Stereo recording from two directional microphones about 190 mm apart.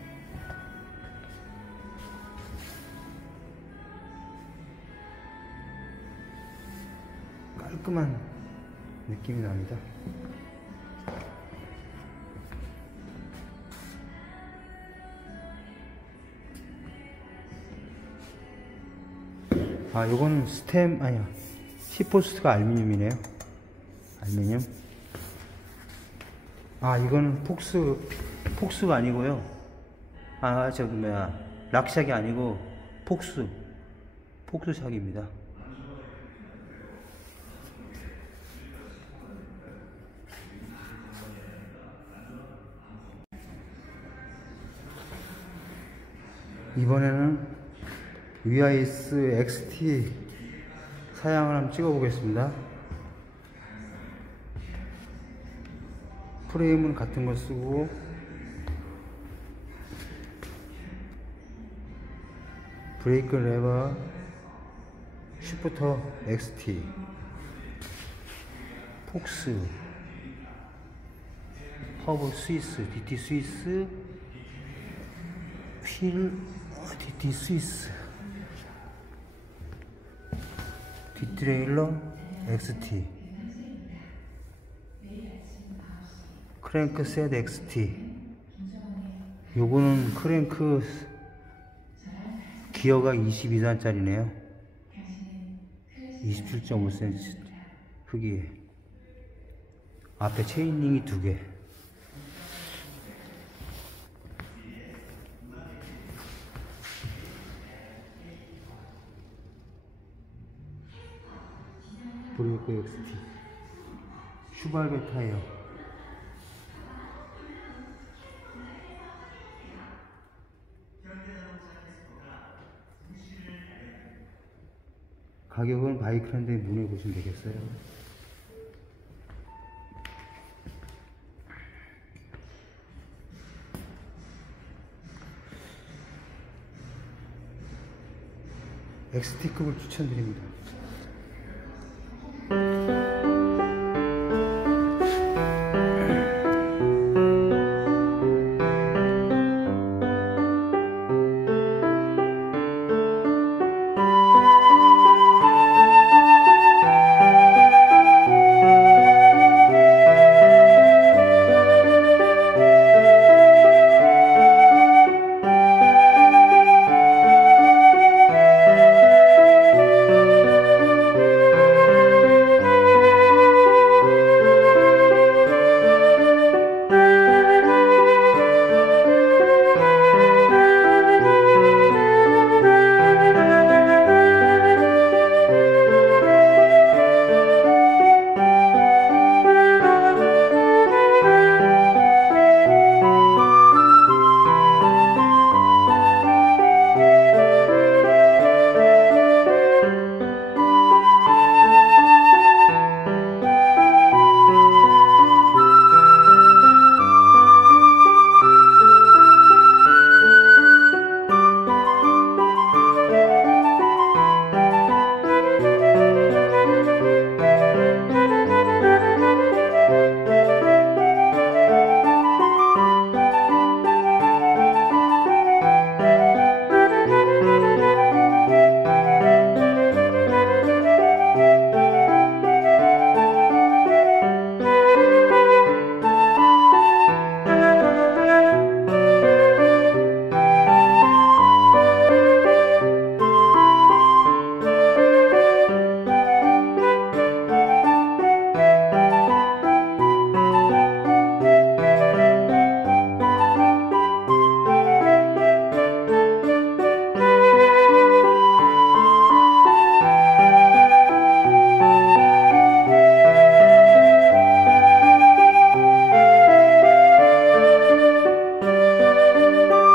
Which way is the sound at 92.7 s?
5° right (ahead or behind).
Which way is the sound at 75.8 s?
15° right (ahead or behind).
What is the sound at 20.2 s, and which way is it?
Speech, 15° right (ahead or behind).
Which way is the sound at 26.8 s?
10° right (ahead or behind).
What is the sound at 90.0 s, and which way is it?
Speech, centre (ahead or behind).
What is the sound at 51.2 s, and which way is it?
Speech, 10° right (ahead or behind).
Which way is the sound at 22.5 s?
5° right (ahead or behind).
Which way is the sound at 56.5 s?
10° right (ahead or behind).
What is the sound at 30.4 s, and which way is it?
A man's voice, centre (ahead or behind).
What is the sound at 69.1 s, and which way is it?
A man's voice, 5° right (ahead or behind).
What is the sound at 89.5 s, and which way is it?
Speech, centre (ahead or behind).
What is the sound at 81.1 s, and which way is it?
Speech, 15° right (ahead or behind).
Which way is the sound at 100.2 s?
Centre (ahead or behind).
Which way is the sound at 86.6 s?
Centre (ahead or behind).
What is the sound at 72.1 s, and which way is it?
Speech, 5° right (ahead or behind).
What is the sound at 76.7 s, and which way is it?
Speech, 15° right (ahead or behind).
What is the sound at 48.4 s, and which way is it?
Speech, 10° right (ahead or behind).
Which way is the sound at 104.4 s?
10° left (ahead or behind).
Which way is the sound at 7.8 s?
5° right (ahead or behind).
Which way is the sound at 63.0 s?
5° right (ahead or behind).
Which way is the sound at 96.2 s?
15° right (ahead or behind).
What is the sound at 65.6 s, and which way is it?
Speech, centre (ahead or behind).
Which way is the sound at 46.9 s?
10° right (ahead or behind).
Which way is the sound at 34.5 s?
Centre (ahead or behind).